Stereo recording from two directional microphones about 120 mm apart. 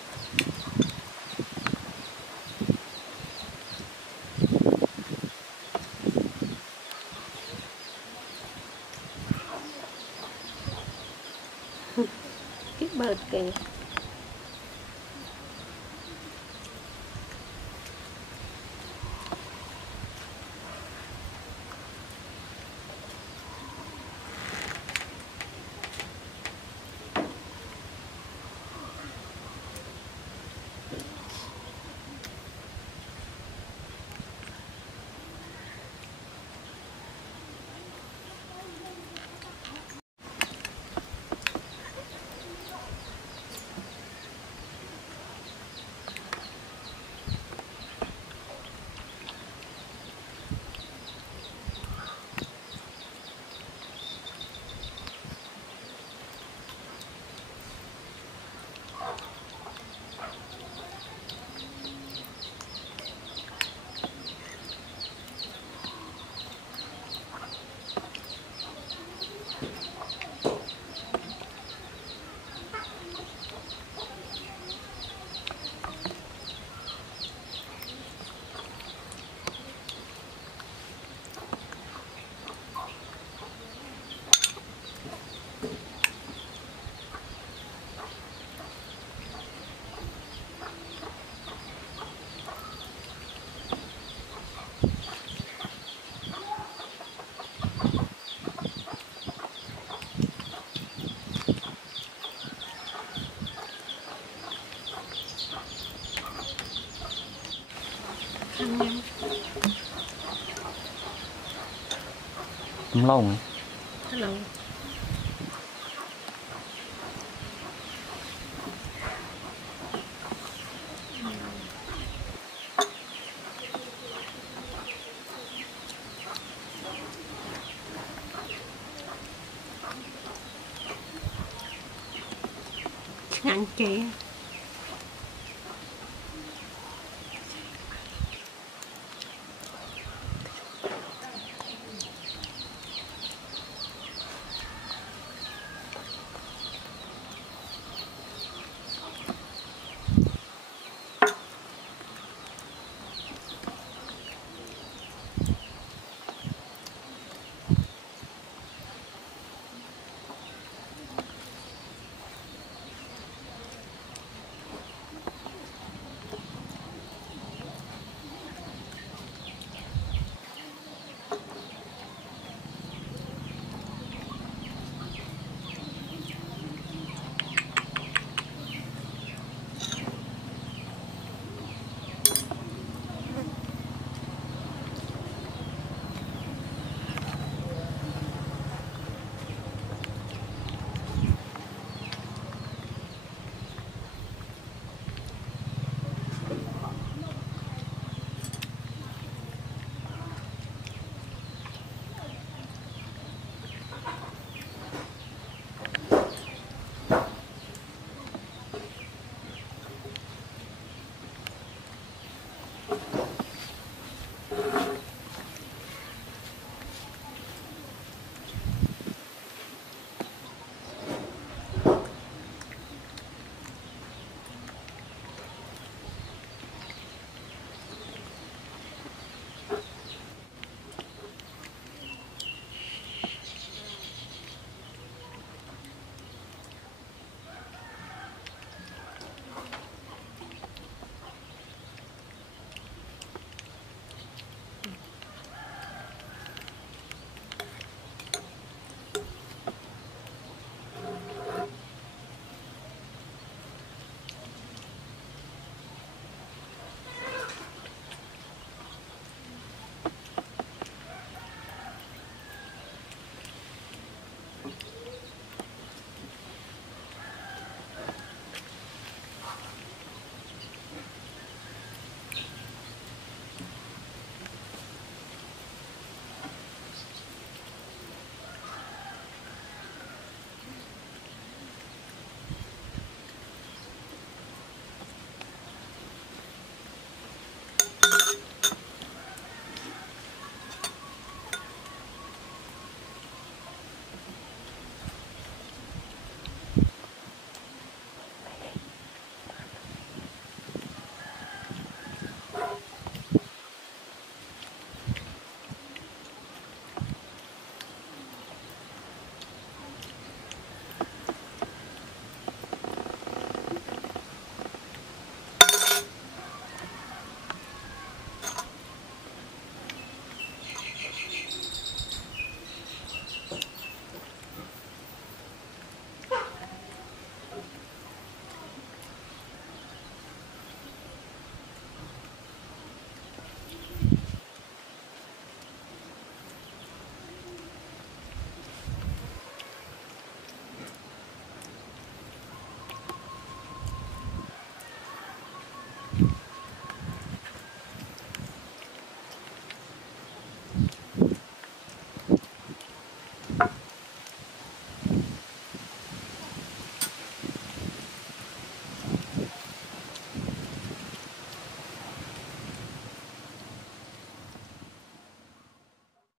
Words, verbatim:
Bật kìa. Tấm lông tấm lông ngắn chị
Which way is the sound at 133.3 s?
20° right (ahead or behind).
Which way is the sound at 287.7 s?
Centre (ahead or behind).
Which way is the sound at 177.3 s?
20° right (ahead or behind).